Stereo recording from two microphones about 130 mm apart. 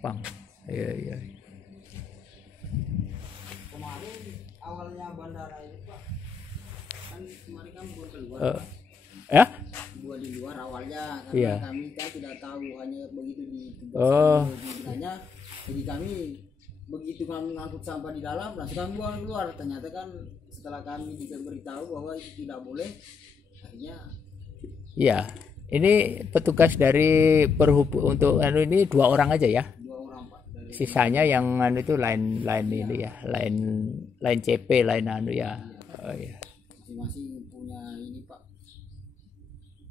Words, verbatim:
Bang. Iya iya. Kemarin awalnya bandara ini Pak, kan kemarin kan buat keluar. Uh, ya? Buat di luar awalnya, karena iya. Kami kan tidak tahu, hanya begitu di tempat oh. Sampah, jadi kami begitu kami ngangkut sampah di dalam, langsung kami buang keluar. Ternyata kan setelah kami diberitahu bahwa itu tidak boleh, akhirnya. Iya. Ini petugas dari perhub untuk anu ini dua orang aja ya. Dua orang Pak. Dari sisanya yang anu itu lain lain ya. Ini ya, lain lain C P, lain anu ya. Oh ya. Masing-masing punya ini Pak.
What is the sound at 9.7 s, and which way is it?
Speech, 5° left (ahead or behind).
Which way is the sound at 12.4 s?
5° left (ahead or behind).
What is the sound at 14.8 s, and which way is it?
Speech, 5° left (ahead or behind).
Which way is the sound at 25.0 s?
10° right (ahead or behind).